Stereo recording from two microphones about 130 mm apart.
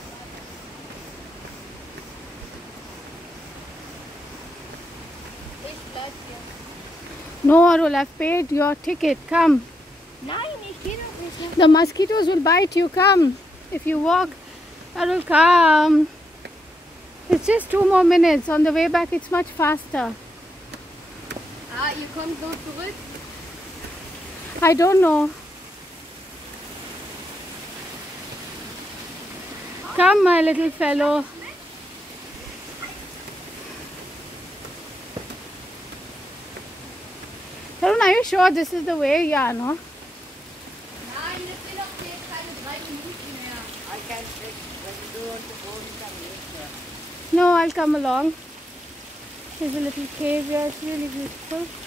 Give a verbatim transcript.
No, Arul, I've paid your ticket. Come. The mosquitoes will bite you. Come. If you walk, Arul, come. It's just two more minutes. On the way back, it's much faster. Ah, you can't go zurück? I don't know. Come, my little fellow. Tarun, are you sure this is the way? Yeah, no? Nein, das sind doch keine drei Minuten mehr. I can't take, when you do want to go, you can make here. No, I'll come along. There's a little cave here, it's really beautiful.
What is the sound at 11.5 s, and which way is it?
Speech, 30° left (ahead or behind).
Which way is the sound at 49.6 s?
10° right (ahead or behind).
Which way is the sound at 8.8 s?
Centre (ahead or behind).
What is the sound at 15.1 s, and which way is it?
Speech, 10° right (ahead or behind).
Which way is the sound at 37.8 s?
5° left (ahead or behind).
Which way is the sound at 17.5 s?
10° right (ahead or behind).